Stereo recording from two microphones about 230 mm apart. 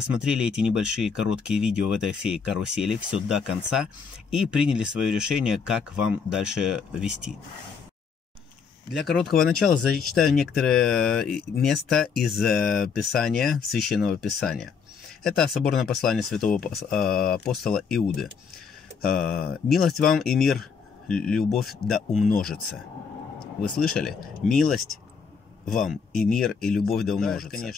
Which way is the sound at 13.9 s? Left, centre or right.
Centre.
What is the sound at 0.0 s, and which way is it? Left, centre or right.
Speech, centre.